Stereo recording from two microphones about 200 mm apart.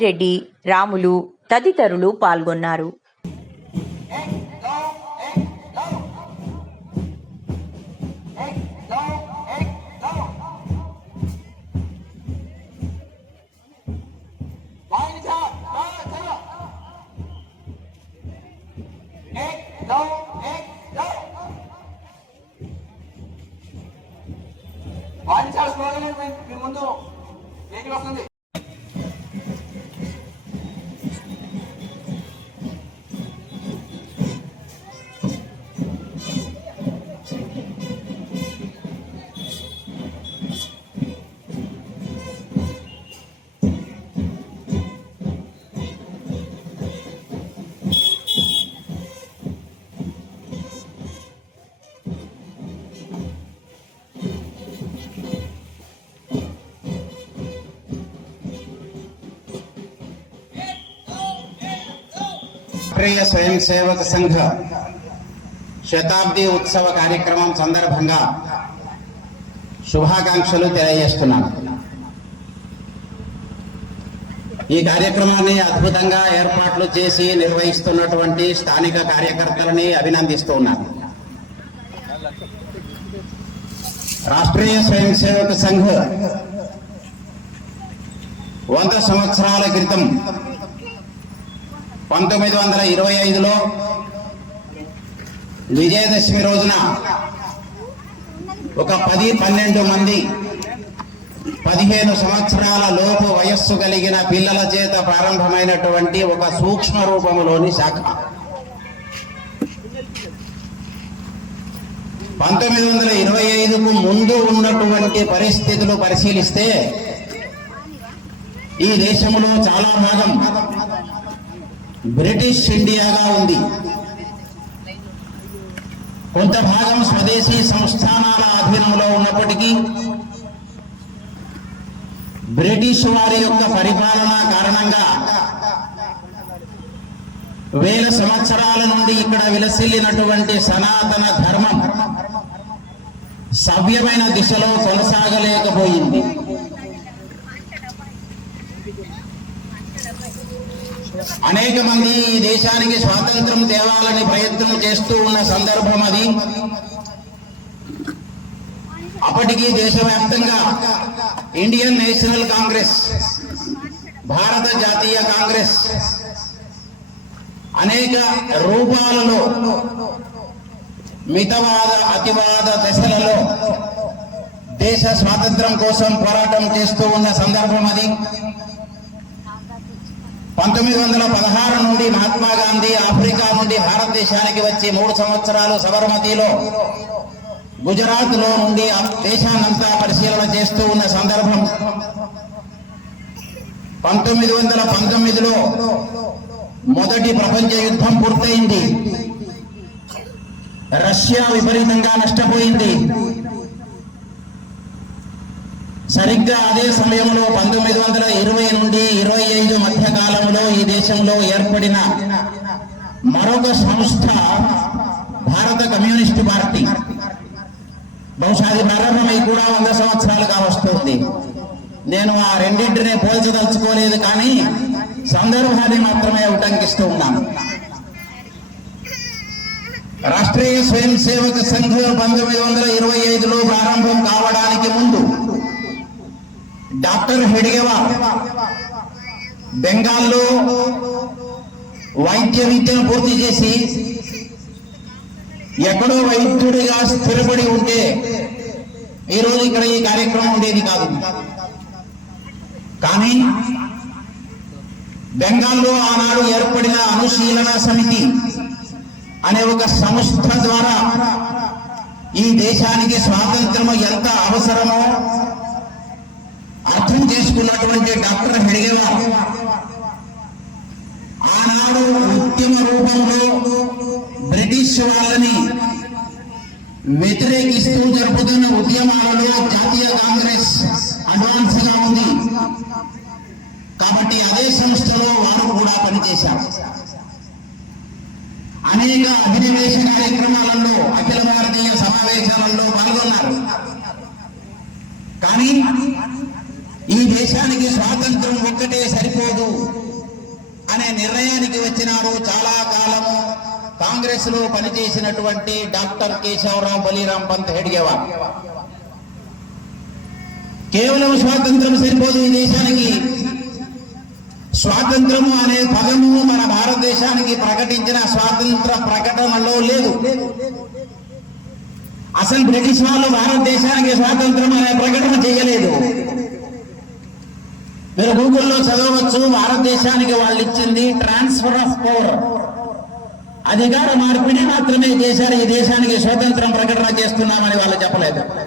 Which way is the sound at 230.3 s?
35° left (ahead or behind).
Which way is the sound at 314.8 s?
35° left (ahead or behind).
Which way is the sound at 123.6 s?
35° left (ahead or behind).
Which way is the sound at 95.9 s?
35° left (ahead or behind).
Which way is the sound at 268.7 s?
50° left (ahead or behind).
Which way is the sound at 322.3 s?
35° left (ahead or behind).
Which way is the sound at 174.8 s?
35° left (ahead or behind).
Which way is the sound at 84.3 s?
35° left (ahead or behind).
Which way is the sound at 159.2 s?
30° left (ahead or behind).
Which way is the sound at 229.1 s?
60° right (ahead or behind).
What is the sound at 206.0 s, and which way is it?
A man's voice, 35° left (ahead or behind).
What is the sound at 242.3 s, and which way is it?
A man's voice, 35° left (ahead or behind).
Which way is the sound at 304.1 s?
40° left (ahead or behind).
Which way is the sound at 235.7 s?
40° left (ahead or behind).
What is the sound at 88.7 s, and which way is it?
A man's voice, 35° left (ahead or behind).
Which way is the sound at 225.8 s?
35° left (ahead or behind).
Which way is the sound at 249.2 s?
35° left (ahead or behind).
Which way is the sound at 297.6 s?
55° left (ahead or behind).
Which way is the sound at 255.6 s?
35° left (ahead or behind).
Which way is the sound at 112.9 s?
35° left (ahead or behind).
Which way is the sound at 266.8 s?
50° left (ahead or behind).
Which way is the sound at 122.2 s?
35° left (ahead or behind).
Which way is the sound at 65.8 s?
35° left (ahead or behind).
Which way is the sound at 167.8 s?
35° left (ahead or behind).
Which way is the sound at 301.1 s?
50° left (ahead or behind).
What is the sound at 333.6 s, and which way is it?
A man's voice, 30° left (ahead or behind).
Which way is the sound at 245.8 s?
35° left (ahead or behind).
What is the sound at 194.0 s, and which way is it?
A man's voice, 35° left (ahead or behind).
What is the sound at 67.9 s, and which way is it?
A man's voice, 35° left (ahead or behind).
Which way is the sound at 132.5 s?
35° left (ahead or behind).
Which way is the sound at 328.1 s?
35° left (ahead or behind).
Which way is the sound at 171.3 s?
35° left (ahead or behind).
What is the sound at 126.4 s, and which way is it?
A man's voice, 35° left (ahead or behind).